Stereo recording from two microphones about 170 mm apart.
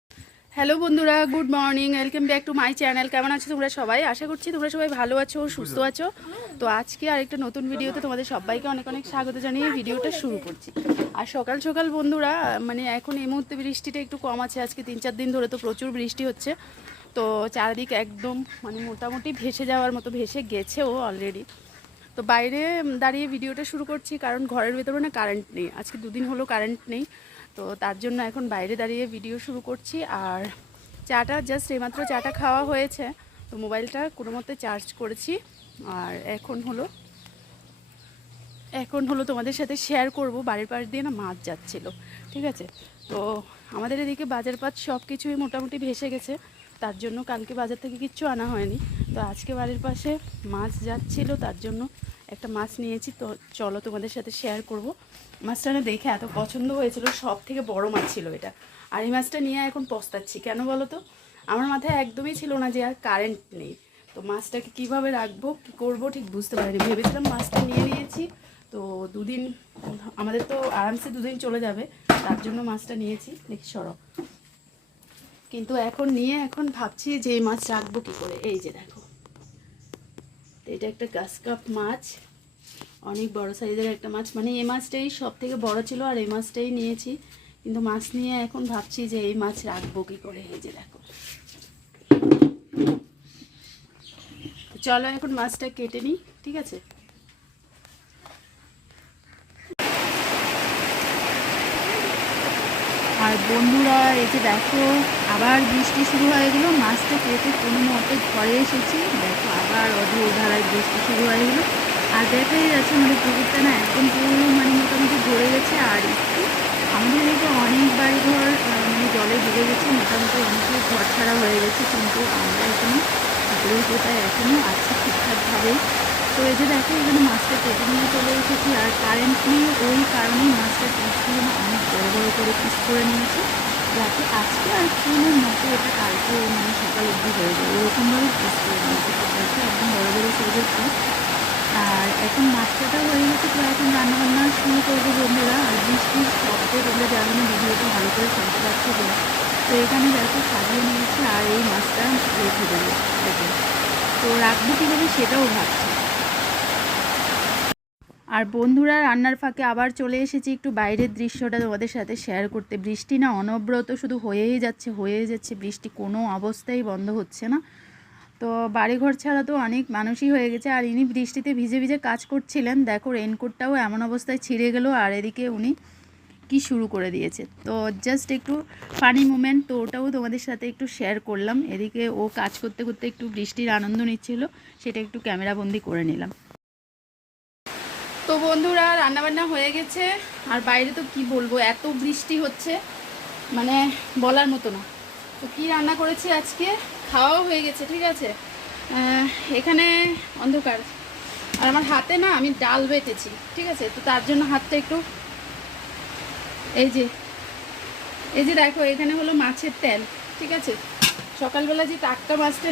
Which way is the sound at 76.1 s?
15° left (ahead or behind).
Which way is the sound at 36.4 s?
40° left (ahead or behind).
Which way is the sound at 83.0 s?
30° left (ahead or behind).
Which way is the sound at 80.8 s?
35° left (ahead or behind).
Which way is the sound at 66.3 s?
10° left (ahead or behind).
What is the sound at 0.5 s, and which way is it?
Speech, 10° left (ahead or behind).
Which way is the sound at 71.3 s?
15° left (ahead or behind).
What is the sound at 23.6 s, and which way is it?
Speech, 15° left (ahead or behind).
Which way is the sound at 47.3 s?
5° left (ahead or behind).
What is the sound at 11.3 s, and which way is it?
Speech, 10° left (ahead or behind).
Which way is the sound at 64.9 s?
15° left (ahead or behind).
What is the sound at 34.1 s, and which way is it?
Speech, 25° left (ahead or behind).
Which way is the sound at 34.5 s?
10° left (ahead or behind).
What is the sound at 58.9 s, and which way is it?
Speech, 10° left (ahead or behind).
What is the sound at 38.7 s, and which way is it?
Speech, 5° left (ahead or behind).